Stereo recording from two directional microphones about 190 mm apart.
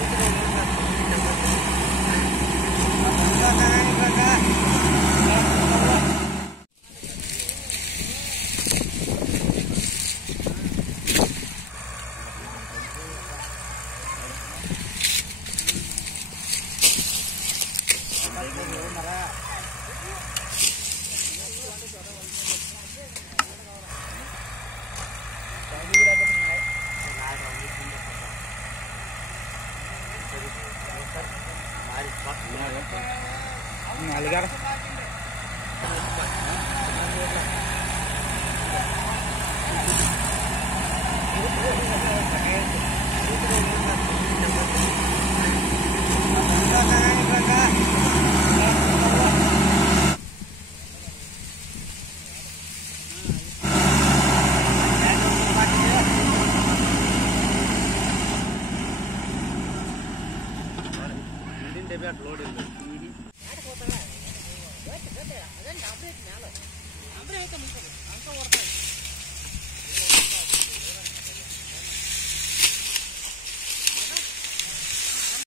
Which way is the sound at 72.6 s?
50° left (ahead or behind).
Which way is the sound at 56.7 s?
15° left (ahead or behind).